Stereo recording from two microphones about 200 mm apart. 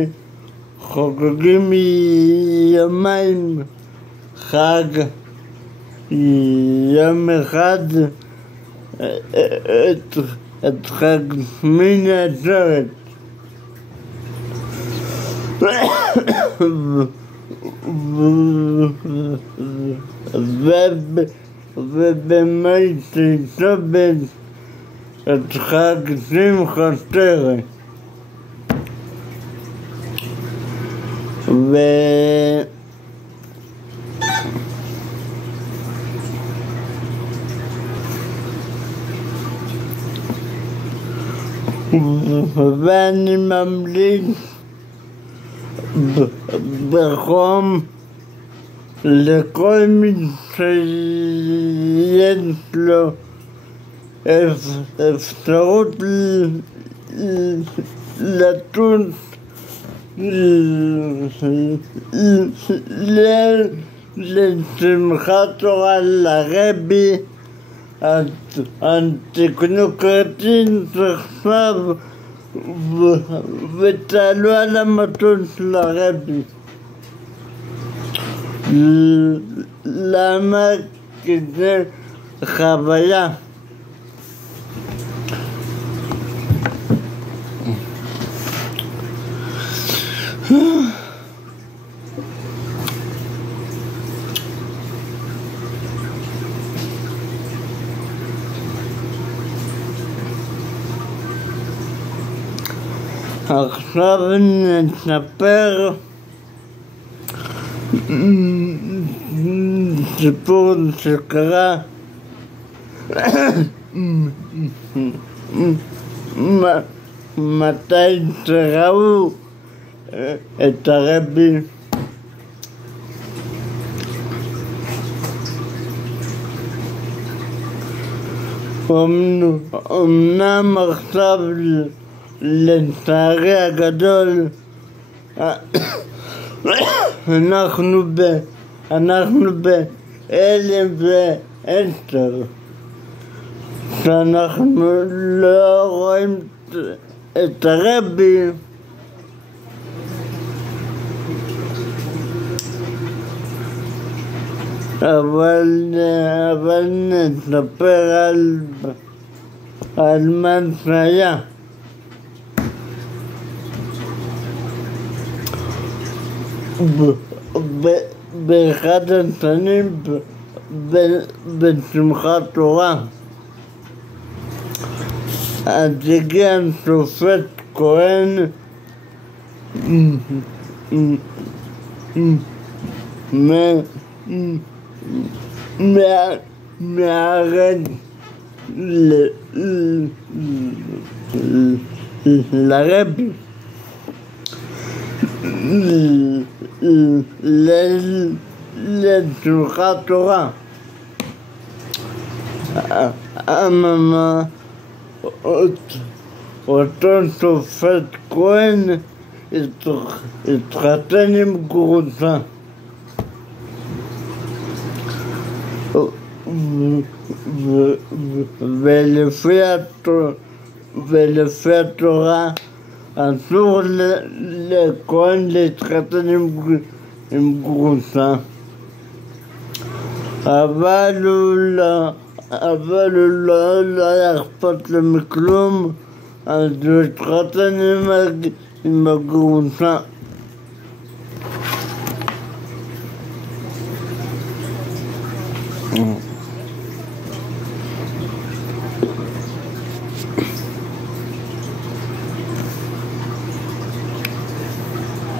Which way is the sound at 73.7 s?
5° right (ahead or behind).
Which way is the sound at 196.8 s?
5° right (ahead or behind).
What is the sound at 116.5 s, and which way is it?
Speech, centre (ahead or behind).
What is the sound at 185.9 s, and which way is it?
Speech, centre (ahead or behind).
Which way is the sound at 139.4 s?
5° right (ahead or behind).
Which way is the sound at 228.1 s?
5° right (ahead or behind).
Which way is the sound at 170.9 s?
5° right (ahead or behind).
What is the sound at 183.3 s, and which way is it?
Speech, centre (ahead or behind).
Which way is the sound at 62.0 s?
5° right (ahead or behind).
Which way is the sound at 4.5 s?
5° right (ahead or behind).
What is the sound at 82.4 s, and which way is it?
Speech, 5° right (ahead or behind).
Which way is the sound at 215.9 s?
Centre (ahead or behind).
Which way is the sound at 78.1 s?
5° right (ahead or behind).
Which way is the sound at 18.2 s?
Centre (ahead or behind).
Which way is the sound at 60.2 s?
35° left (ahead or behind).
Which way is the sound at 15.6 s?
35° left (ahead or behind).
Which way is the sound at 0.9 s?
Centre (ahead or behind).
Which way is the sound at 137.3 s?
5° right (ahead or behind).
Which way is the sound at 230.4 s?
Centre (ahead or behind).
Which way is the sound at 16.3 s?
10° right (ahead or behind).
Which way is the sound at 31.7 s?
Centre (ahead or behind).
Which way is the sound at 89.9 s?
5° right (ahead or behind).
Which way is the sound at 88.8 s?
5° right (ahead or behind).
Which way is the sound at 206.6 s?
Centre (ahead or behind).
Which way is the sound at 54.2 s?
5° right (ahead or behind).